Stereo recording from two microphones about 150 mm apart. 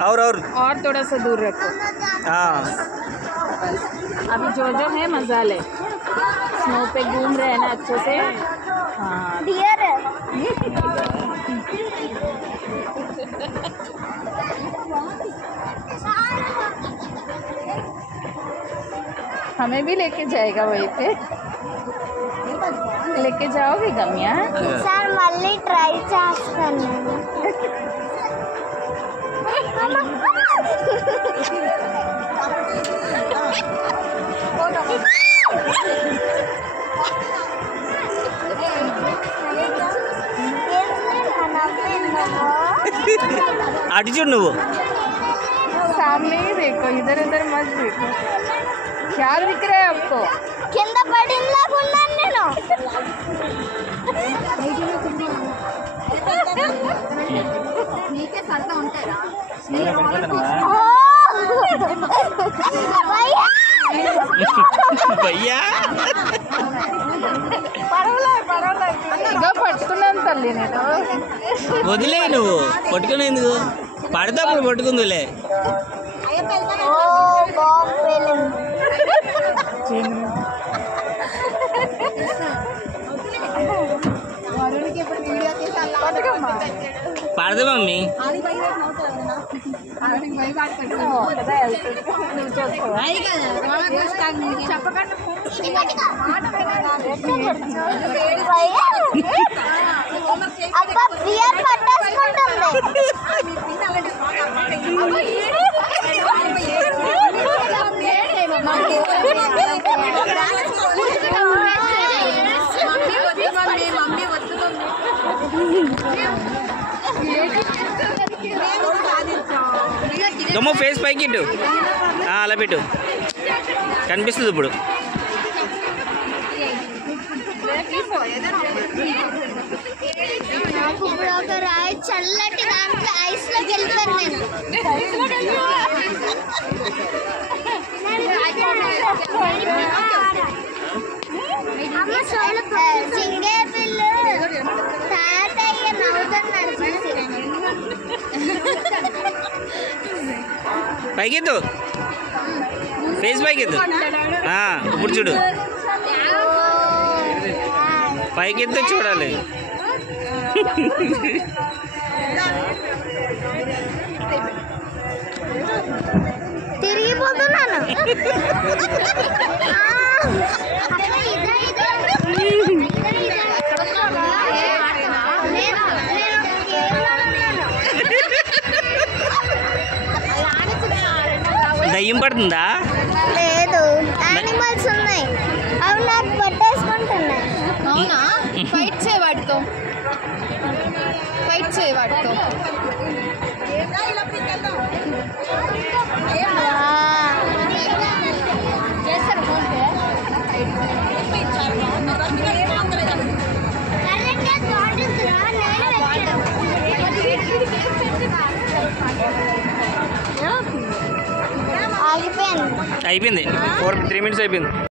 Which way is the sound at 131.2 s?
10° right (ahead or behind).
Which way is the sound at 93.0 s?
55° right (ahead or behind).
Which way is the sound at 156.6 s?
40° right (ahead or behind).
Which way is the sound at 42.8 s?
5° left (ahead or behind).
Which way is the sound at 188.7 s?
50° right (ahead or behind).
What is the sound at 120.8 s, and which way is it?
Speech, 5° right (ahead or behind).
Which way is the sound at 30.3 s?
25° right (ahead or behind).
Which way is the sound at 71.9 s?
30° left (ahead or behind).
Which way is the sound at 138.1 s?
90° right.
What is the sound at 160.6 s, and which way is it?
Speech, 5° right (ahead or behind).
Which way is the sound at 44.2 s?
35° right (ahead or behind).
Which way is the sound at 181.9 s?
5° right (ahead or behind).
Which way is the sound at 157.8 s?
15° right (ahead or behind).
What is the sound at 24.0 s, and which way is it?
A child's voice, 15° left (ahead or behind).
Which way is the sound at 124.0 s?
5° right (ahead or behind).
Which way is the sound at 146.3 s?
10° right (ahead or behind).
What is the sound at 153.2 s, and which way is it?
Speech, 5° right (ahead or behind).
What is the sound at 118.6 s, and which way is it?
Chatter, 90° right.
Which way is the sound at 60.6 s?
10° right (ahead or behind).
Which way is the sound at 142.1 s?
5° right (ahead or behind).